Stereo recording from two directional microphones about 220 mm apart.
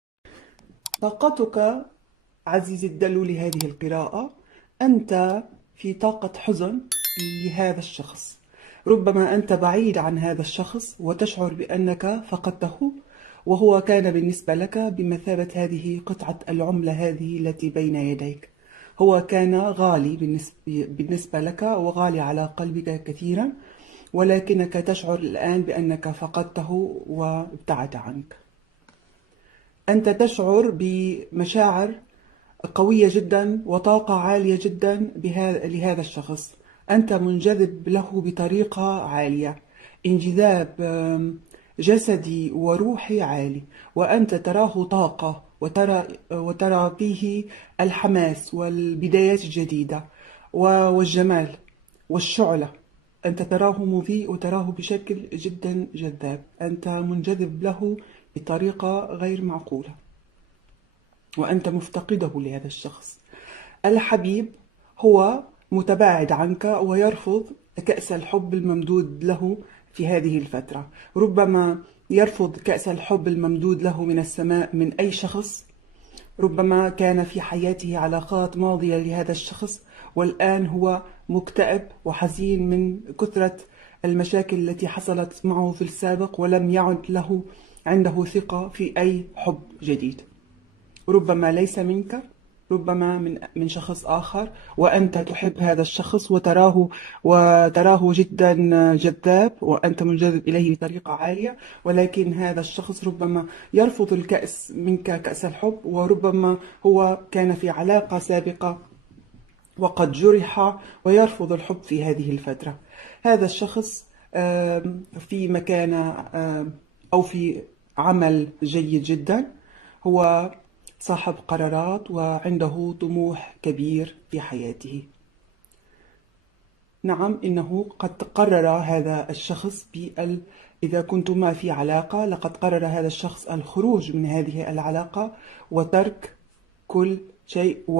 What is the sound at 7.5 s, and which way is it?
Speech, 35° right (ahead or behind).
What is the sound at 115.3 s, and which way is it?
Speech, 35° right (ahead or behind).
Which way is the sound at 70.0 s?
40° right (ahead or behind).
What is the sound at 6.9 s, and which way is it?
Speech, centre (ahead or behind).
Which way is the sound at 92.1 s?
35° right (ahead or behind).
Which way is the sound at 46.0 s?
35° right (ahead or behind).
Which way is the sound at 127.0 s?
35° right (ahead or behind).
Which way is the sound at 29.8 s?
35° right (ahead or behind).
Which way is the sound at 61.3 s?
35° right (ahead or behind).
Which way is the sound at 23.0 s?
35° right (ahead or behind).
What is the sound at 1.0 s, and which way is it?
Speech, 30° right (ahead or behind).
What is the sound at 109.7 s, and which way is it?
Speech, 35° right (ahead or behind).